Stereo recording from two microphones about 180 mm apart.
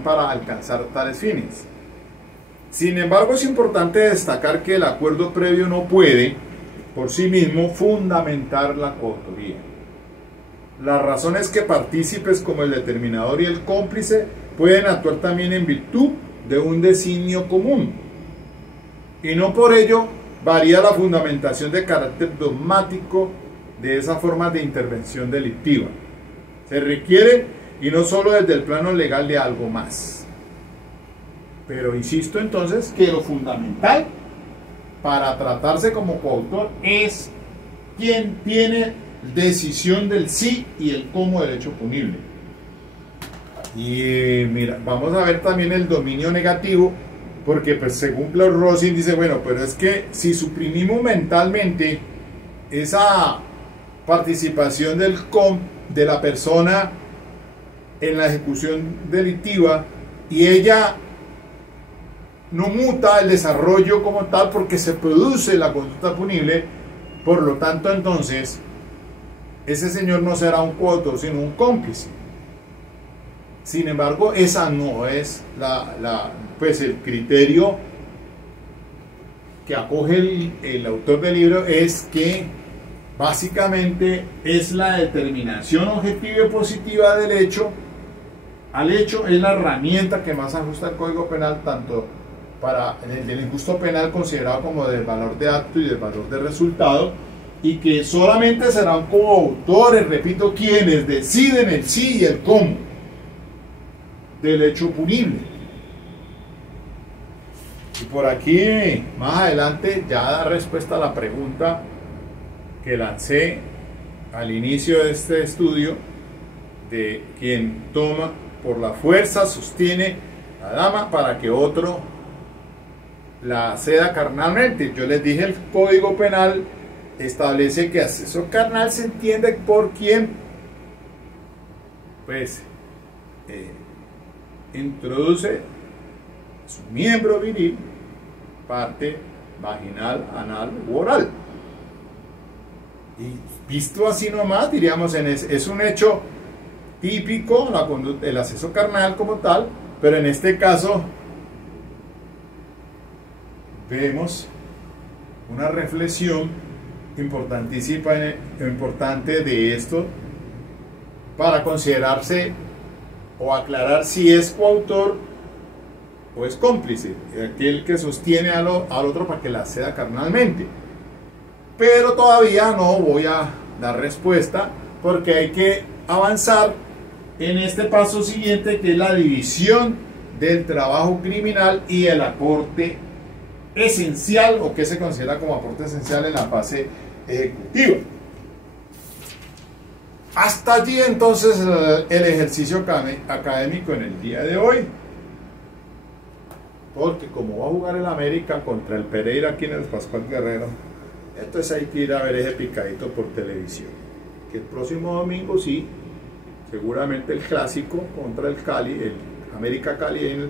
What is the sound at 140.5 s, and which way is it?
A man's voice, 10° right (ahead or behind).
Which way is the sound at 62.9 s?
20° right (ahead or behind).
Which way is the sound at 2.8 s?
10° right (ahead or behind).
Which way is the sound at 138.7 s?
10° right (ahead or behind).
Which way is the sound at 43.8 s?
15° right (ahead or behind).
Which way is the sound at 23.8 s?
15° right (ahead or behind).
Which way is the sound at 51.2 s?
15° right (ahead or behind).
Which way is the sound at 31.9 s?
10° right (ahead or behind).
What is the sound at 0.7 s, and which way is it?
Speech, 15° right (ahead or behind).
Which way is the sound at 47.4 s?
20° right (ahead or behind).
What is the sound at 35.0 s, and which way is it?
A man's voice, 20° right (ahead or behind).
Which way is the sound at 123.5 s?
10° right (ahead or behind).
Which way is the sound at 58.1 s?
15° right (ahead or behind).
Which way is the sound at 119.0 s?
10° right (ahead or behind).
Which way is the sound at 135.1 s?
10° right (ahead or behind).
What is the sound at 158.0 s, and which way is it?
A man's voice, 15° right (ahead or behind).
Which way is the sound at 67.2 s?
20° right (ahead or behind).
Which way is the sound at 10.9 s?
15° right (ahead or behind).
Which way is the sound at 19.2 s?
15° right (ahead or behind).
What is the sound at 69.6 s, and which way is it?
A man's voice, 15° right (ahead or behind).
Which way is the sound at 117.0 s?
10° right (ahead or behind).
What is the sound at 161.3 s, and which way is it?
A man's voice, 15° right (ahead or behind).